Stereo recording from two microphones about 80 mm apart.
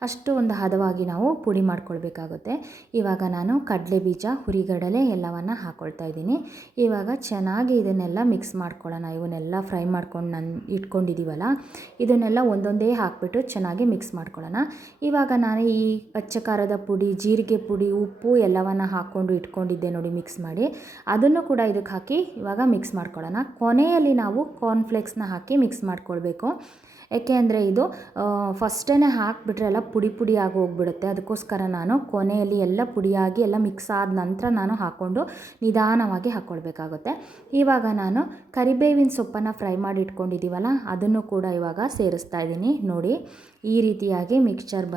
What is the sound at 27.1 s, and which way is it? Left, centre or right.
A woman's voice, right.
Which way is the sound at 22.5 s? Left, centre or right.
Right.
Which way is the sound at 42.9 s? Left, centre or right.
Right.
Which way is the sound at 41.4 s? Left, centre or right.
Right.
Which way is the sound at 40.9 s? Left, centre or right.
Right.